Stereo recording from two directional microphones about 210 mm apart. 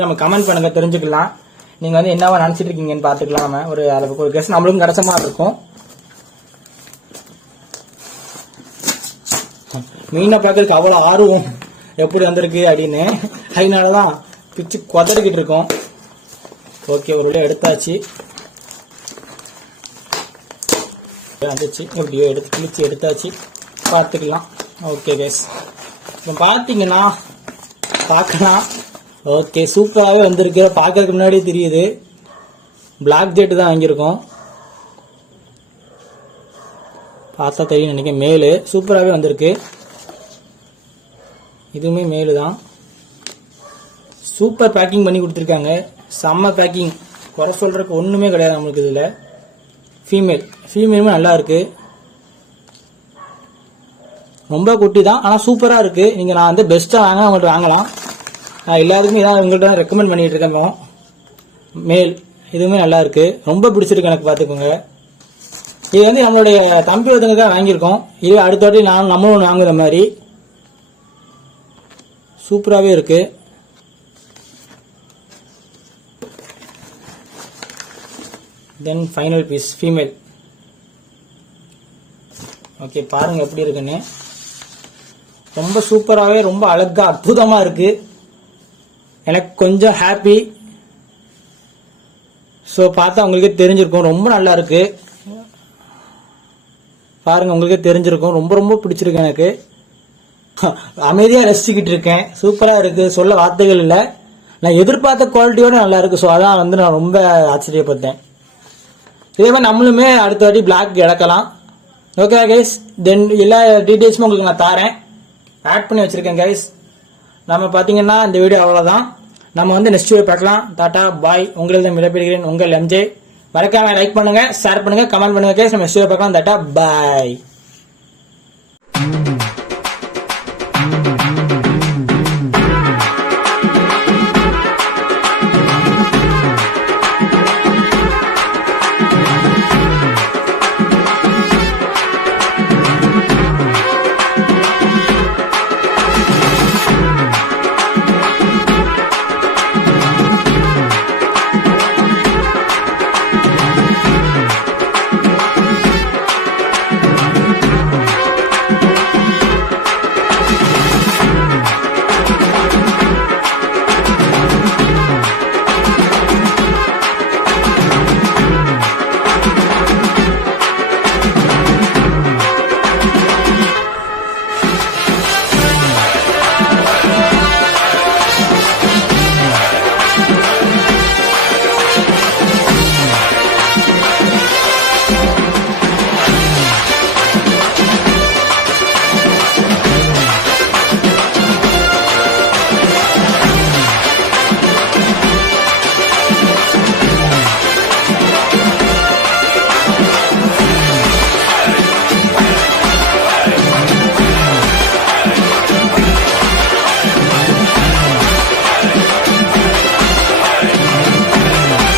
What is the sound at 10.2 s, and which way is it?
Speech, 35° right (ahead or behind).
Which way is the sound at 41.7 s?
35° right (ahead or behind).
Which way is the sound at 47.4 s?
35° right (ahead or behind).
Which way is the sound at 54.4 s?
30° right (ahead or behind).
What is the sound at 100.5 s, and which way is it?
Speech, 30° right (ahead or behind).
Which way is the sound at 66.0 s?
30° right (ahead or behind).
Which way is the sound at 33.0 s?
35° right (ahead or behind).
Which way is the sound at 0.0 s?
35° right (ahead or behind).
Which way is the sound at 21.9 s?
30° right (ahead or behind).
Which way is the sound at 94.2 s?
35° right (ahead or behind).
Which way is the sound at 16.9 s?
35° right (ahead or behind).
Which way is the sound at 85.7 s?
30° right (ahead or behind).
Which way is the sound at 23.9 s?
25° right (ahead or behind).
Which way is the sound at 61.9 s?
30° right (ahead or behind).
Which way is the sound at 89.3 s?
40° right (ahead or behind).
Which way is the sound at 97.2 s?
25° right (ahead or behind).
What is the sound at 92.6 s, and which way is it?
Speech, 30° right (ahead or behind).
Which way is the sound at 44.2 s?
40° right (ahead or behind).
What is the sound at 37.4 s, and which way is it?
Speech, 30° right (ahead or behind).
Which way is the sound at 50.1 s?
35° right (ahead or behind).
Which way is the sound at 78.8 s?
35° right (ahead or behind).